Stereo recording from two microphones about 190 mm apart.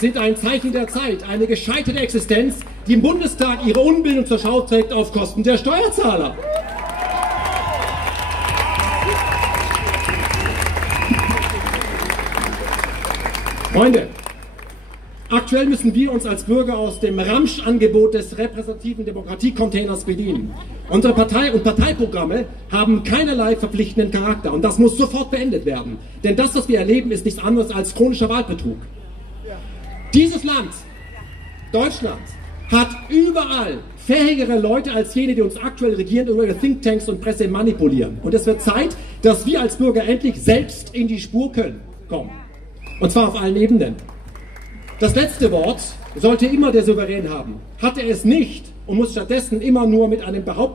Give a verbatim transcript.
sind ein Zeichen der Zeit, eine gescheiterte Existenz, die im Bundestag ihre Unbildung zur Schau trägt auf Kosten der Steuerzahler. Freunde, aktuell müssen wir uns als Bürger aus dem Ramschangebot des repräsentativen Demokratie-Containers bedienen. Unsere Partei und Parteiprogramme haben keinerlei verpflichtenden Charakter und das muss sofort beendet werden. Denn das, was wir erleben, ist nichts anderes als chronischer Wahlbetrug. Dieses Land, Deutschland, hat überall fähigere Leute als jene, die uns aktuell regieren, über ihre Thinktanks und Presse manipulieren. Und es wird Zeit, dass wir als Bürger endlich selbst in die Spur können, kommen. Und zwar auf allen Ebenen. Das letzte Wort sollte immer der Souverän haben. Hat er es nicht und muss stattdessen immer nur mit einem Behaupten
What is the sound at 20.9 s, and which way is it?
A man's voice, 45° right (ahead or behind).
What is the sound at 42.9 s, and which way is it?
Speech, 45° right (ahead or behind).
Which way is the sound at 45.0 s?
45° right (ahead or behind).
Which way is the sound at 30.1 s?
45° right (ahead or behind).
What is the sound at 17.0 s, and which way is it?
A man's voice, 45° right (ahead or behind).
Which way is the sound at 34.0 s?
45° right (ahead or behind).